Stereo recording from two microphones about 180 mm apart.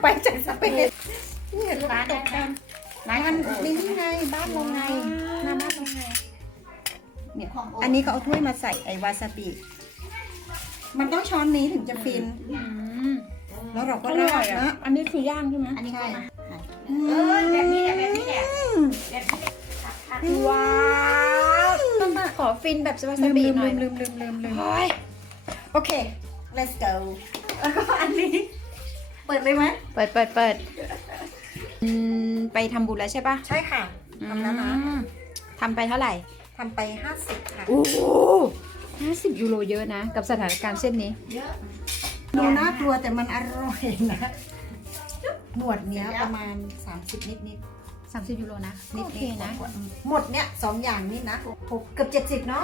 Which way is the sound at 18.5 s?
15° left (ahead or behind).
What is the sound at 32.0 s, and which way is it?
Speech, 5° right (ahead or behind).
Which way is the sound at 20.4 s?
20° left (ahead or behind).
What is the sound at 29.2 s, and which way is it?
Speech, centre (ahead or behind).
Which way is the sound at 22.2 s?
Centre (ahead or behind).